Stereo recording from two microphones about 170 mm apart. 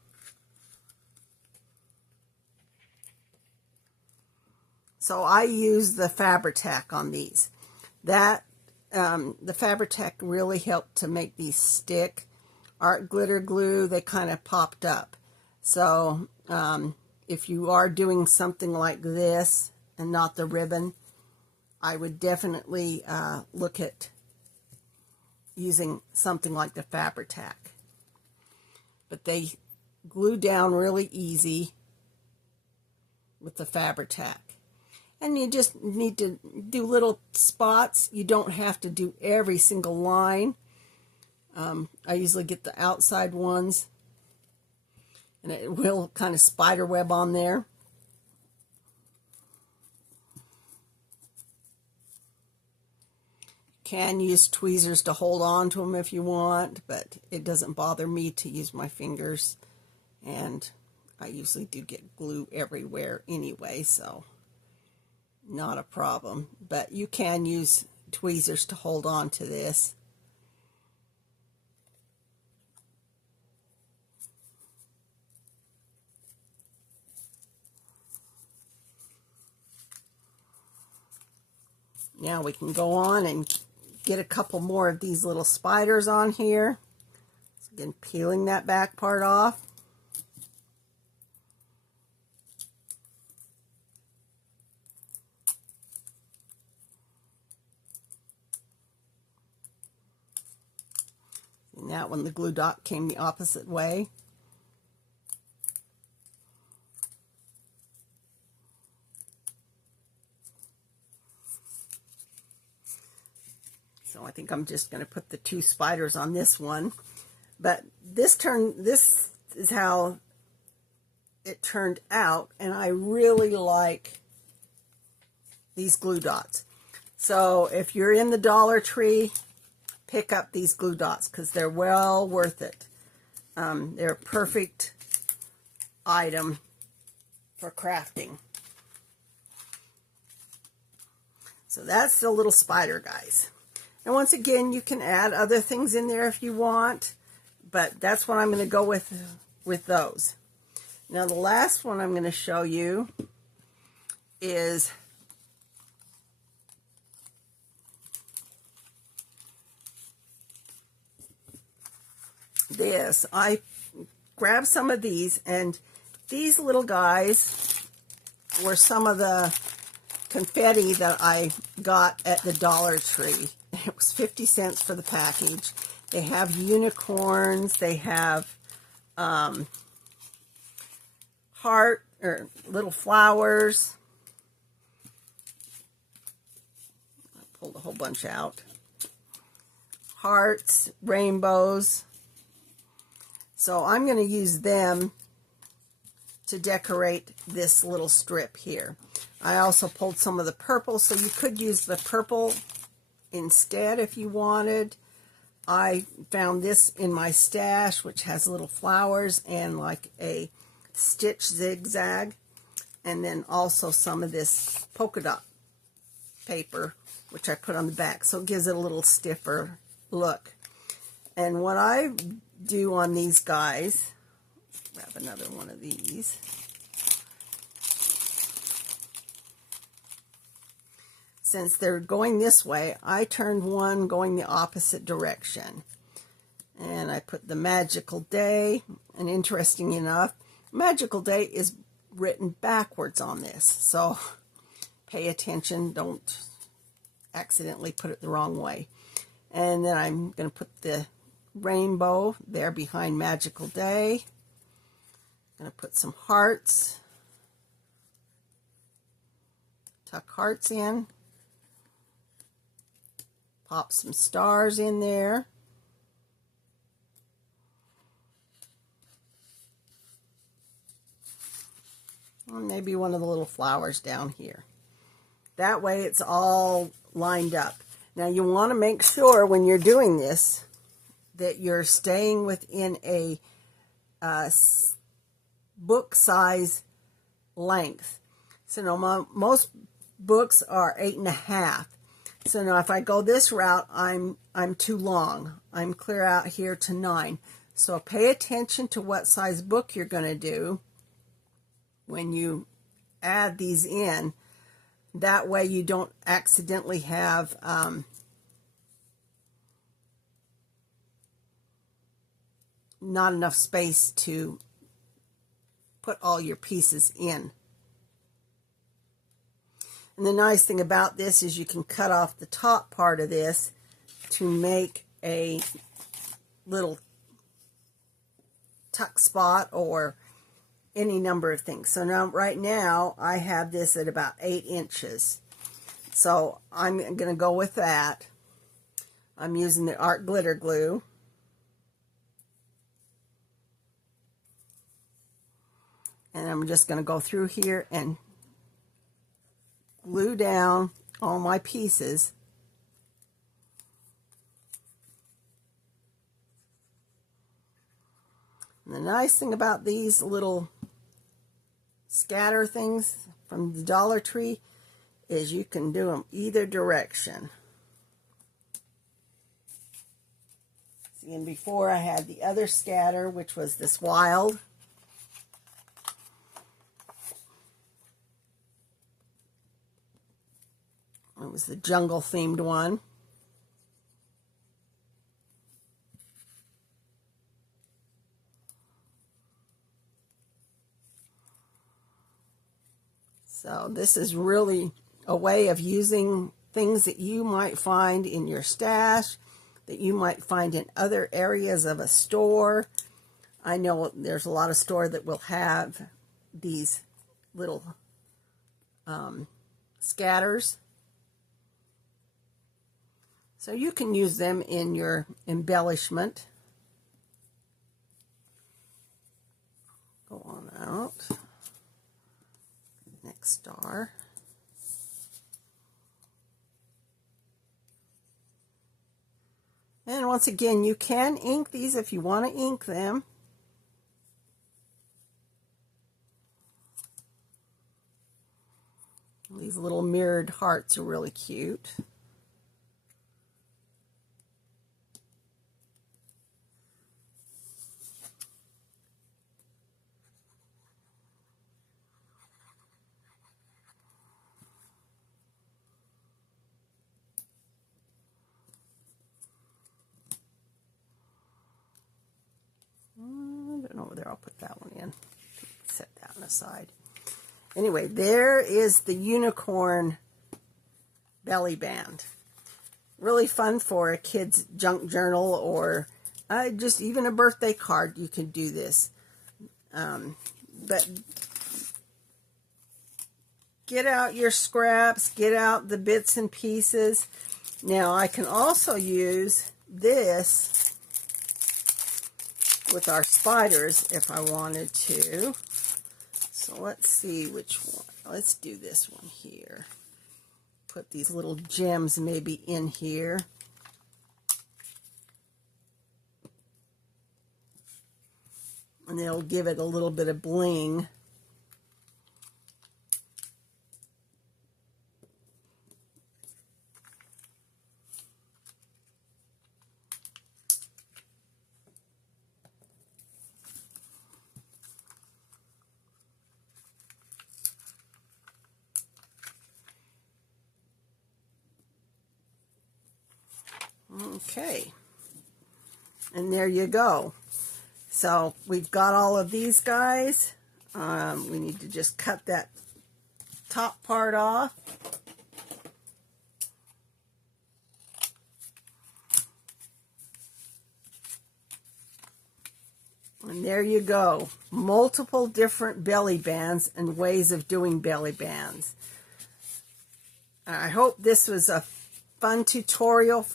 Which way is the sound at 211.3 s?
15° left (ahead or behind).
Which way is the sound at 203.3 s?
20° left (ahead or behind).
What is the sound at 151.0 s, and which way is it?
Speech, 35° left (ahead or behind).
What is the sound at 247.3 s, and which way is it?
Speech, 30° left (ahead or behind).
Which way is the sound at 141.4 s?
20° left (ahead or behind).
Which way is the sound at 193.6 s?
20° left (ahead or behind).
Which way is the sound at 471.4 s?
15° left (ahead or behind).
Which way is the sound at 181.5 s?
5° left (ahead or behind).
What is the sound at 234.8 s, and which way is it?
Speech, 25° left (ahead or behind).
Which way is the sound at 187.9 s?
Centre (ahead or behind).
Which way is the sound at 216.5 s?
15° left (ahead or behind).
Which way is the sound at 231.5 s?
20° left (ahead or behind).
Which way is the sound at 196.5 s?
20° left (ahead or behind).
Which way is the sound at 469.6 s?
15° left (ahead or behind).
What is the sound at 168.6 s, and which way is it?
Speech, 25° left (ahead or behind).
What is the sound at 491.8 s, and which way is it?
Crumpling, centre (ahead or behind).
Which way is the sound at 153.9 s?
Centre (ahead or behind).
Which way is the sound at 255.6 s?
25° left (ahead or behind).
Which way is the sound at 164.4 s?
15° left (ahead or behind).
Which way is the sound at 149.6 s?
10° left (ahead or behind).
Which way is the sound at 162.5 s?
20° left (ahead or behind).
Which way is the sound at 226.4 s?
40° right (ahead or behind).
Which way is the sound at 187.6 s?
Centre (ahead or behind).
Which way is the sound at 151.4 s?
20° left (ahead or behind).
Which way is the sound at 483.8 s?
Centre (ahead or behind).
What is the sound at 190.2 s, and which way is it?
Speech, 20° left (ahead or behind).